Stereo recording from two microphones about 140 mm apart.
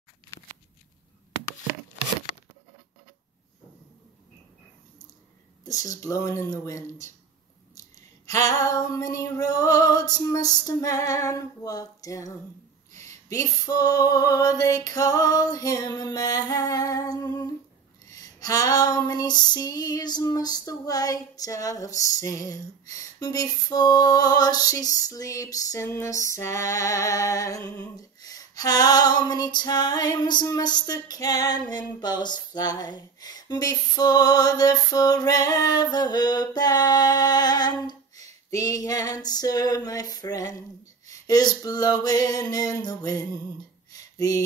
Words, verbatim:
This is blowing in the wind. How many roads must a man walk down before they call him a man? How many seas must the white dove sail before she sleeps in the sand? How many times must the cannonballs fly before they're forever banned? The answer, my friend, is blowing in the wind. The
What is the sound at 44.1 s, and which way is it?
Speech, 25° left (ahead or behind).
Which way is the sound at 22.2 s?
25° left (ahead or behind).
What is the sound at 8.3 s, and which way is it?
Music, 25° left (ahead or behind).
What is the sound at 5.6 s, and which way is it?
Music, 25° left (ahead or behind).